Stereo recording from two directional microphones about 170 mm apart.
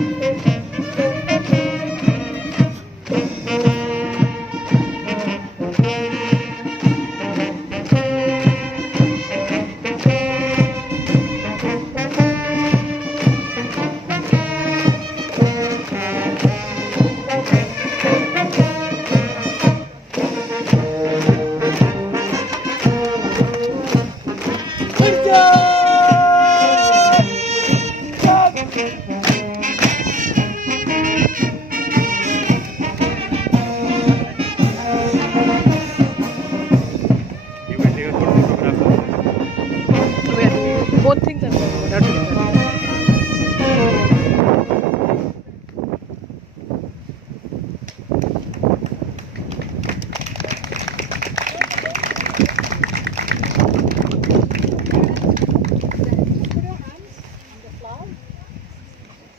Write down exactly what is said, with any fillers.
Both things are not together.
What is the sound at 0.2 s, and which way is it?
Music, centre (ahead or behind).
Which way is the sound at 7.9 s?
5° right (ahead or behind).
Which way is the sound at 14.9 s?
20° right (ahead or behind).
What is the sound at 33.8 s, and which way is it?
Music, 35° right (ahead or behind).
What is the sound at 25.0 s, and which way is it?
Music, 30° right (ahead or behind).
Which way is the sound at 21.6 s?
15° right (ahead or behind).